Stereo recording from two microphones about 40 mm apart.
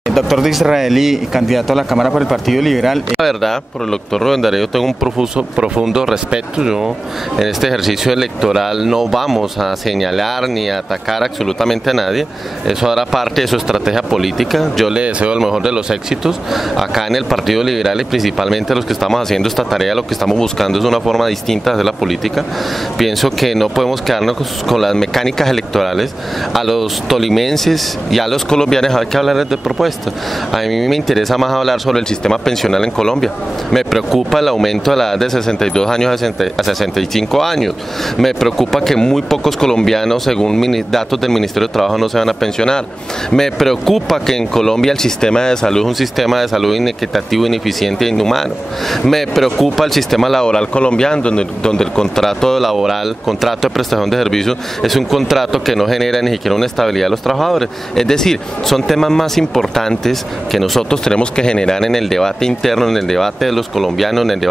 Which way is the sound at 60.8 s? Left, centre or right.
Centre.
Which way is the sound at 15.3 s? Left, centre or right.
Centre.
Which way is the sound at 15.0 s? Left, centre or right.
Right.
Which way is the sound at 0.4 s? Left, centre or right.
Centre.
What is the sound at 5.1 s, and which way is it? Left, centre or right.
Speech, centre.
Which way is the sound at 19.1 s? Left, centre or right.
Centre.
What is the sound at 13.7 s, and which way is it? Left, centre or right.
Speech, centre.